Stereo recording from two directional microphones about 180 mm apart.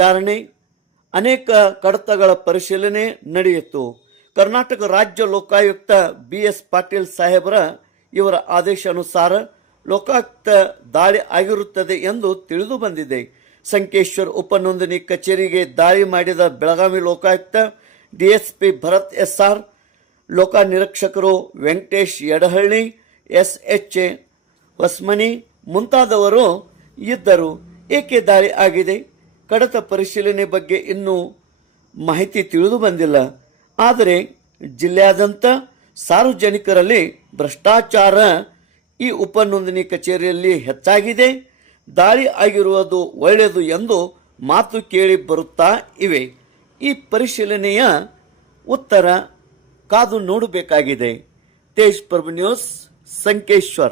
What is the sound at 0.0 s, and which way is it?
A man's voice, 35° right (ahead or behind).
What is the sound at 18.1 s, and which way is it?
Speech, 40° right (ahead or behind).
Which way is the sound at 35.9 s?
40° right (ahead or behind).